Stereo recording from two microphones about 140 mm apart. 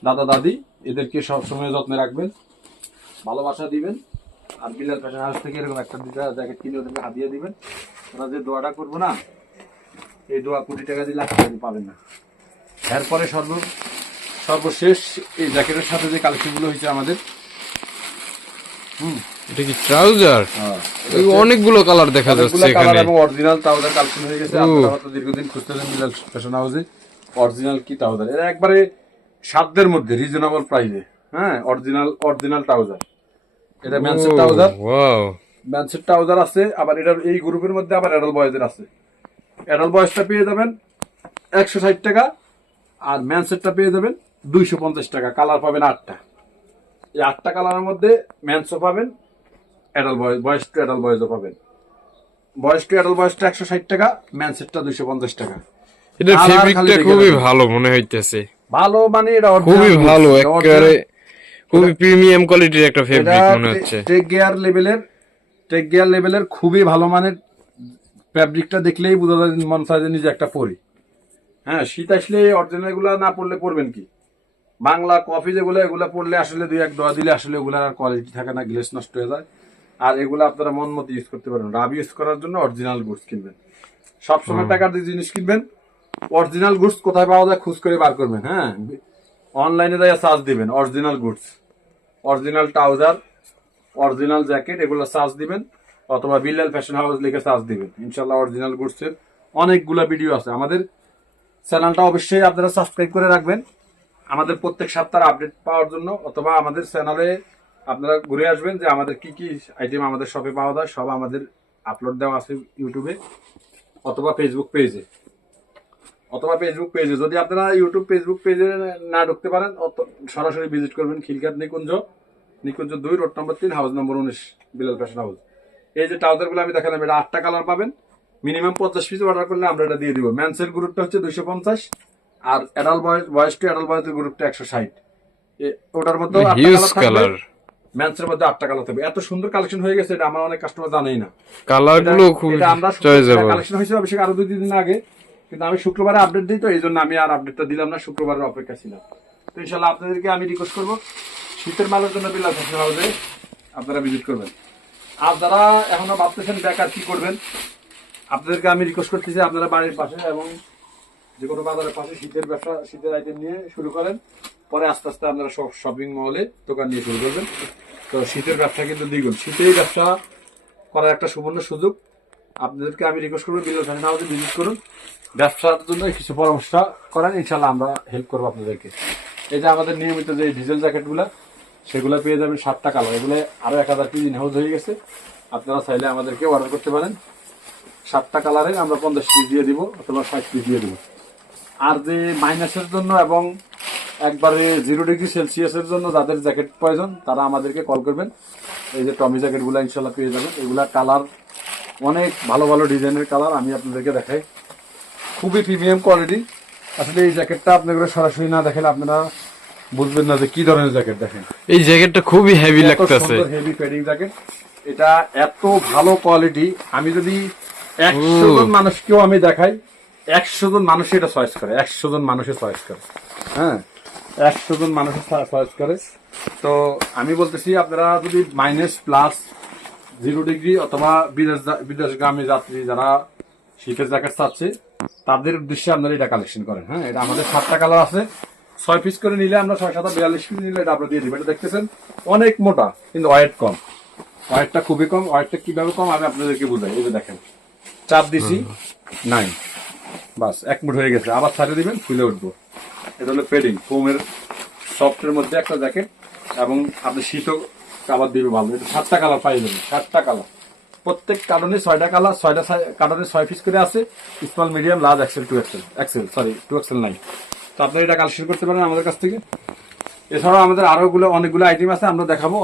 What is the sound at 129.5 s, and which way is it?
A man's voice, 20° right (ahead or behind).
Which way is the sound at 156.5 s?
10° right (ahead or behind).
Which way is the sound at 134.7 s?
15° left (ahead or behind).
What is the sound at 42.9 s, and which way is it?
Speech, 20° right (ahead or behind).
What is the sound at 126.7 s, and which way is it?
Speech, 5° left (ahead or behind).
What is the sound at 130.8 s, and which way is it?
Speech, centre (ahead or behind).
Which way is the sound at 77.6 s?
45° right (ahead or behind).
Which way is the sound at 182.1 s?
40° right (ahead or behind).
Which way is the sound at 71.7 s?
Centre (ahead or behind).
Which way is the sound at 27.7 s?
10° right (ahead or behind).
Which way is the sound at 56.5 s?
5° right (ahead or behind).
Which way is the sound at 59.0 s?
10° right (ahead or behind).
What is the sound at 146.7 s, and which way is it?
Speech, 5° left (ahead or behind).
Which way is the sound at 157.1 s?
Centre (ahead or behind).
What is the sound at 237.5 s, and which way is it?
Speech, 35° left (ahead or behind).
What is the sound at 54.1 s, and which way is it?
Speech, 15° right (ahead or behind).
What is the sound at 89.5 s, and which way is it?
Speech, 20° right (ahead or behind).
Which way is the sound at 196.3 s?
35° right (ahead or behind).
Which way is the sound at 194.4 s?
30° right (ahead or behind).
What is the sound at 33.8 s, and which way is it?
Speech, 10° right (ahead or behind).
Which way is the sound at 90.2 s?
5° right (ahead or behind).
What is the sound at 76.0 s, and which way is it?
Speech, 5° right (ahead or behind).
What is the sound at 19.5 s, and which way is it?
Speech, 10° left (ahead or behind).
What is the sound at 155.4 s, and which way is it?
Speech, 35° right (ahead or behind).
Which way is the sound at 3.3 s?
20° right (ahead or behind).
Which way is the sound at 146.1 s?
20° left (ahead or behind).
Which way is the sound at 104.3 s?
Centre (ahead or behind).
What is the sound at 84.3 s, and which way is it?
Speech, 5° left (ahead or behind).